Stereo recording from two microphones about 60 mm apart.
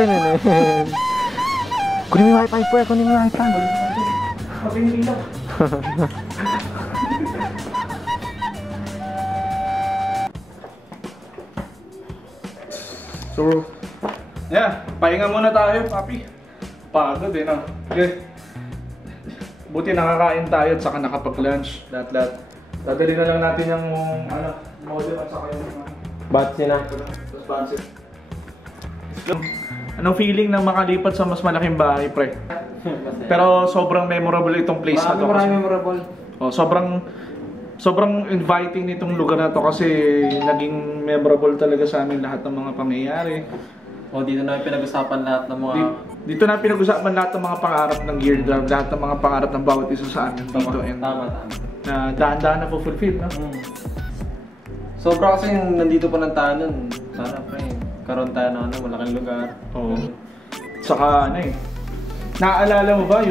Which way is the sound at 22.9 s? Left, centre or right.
Right.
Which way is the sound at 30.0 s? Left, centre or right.
Left.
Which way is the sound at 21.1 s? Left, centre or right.
Centre.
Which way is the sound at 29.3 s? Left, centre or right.
Centre.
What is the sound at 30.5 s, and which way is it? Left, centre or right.
A man's voice, centre.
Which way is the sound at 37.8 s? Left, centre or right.
Centre.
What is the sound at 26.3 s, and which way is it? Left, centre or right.
Speech, left.